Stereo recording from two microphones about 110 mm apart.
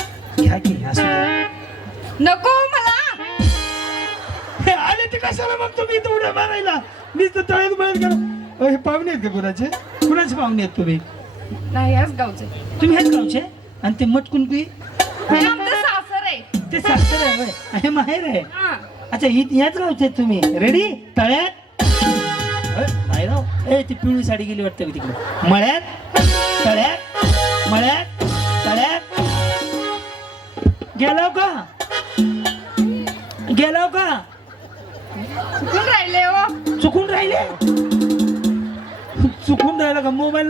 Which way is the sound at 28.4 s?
5° right (ahead or behind).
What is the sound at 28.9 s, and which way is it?
Music, 25° left (ahead or behind).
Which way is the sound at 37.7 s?
5° right (ahead or behind).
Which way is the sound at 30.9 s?
30° left (ahead or behind).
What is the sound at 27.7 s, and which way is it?
Music, 30° left (ahead or behind).